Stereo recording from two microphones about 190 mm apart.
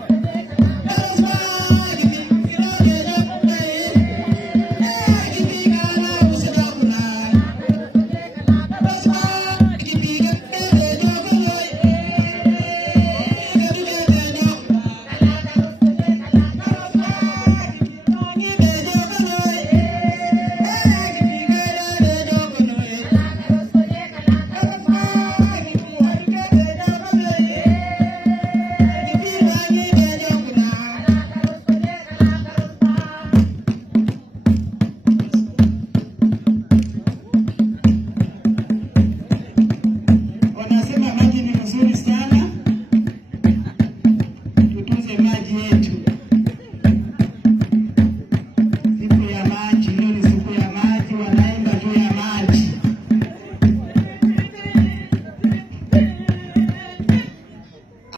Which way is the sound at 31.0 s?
10° left (ahead or behind).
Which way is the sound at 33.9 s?
Centre (ahead or behind).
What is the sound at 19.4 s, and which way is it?
Music, 20° right (ahead or behind).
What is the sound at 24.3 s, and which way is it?
Music, 20° right (ahead or behind).